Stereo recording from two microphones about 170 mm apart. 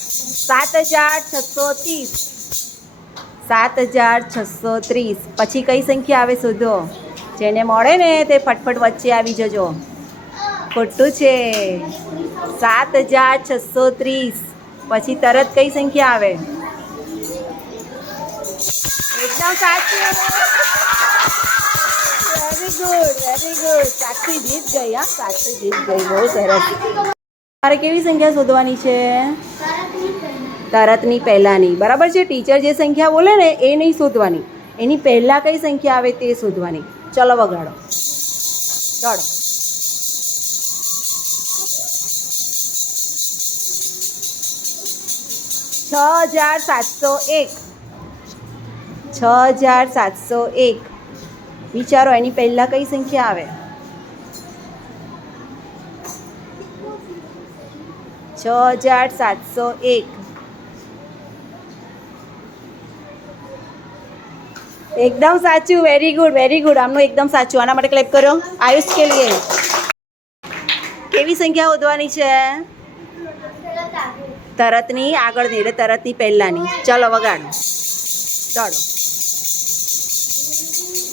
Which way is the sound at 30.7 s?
5° right (ahead or behind).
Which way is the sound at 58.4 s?
5° right (ahead or behind).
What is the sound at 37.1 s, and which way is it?
A woman's voice, 10° right (ahead or behind).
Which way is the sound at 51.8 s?
5° right (ahead or behind).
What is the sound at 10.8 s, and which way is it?
A woman's voice, centre (ahead or behind).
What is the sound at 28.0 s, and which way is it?
A woman's voice, 20° right (ahead or behind).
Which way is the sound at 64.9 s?
Centre (ahead or behind).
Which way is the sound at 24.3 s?
Centre (ahead or behind).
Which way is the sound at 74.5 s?
5° right (ahead or behind).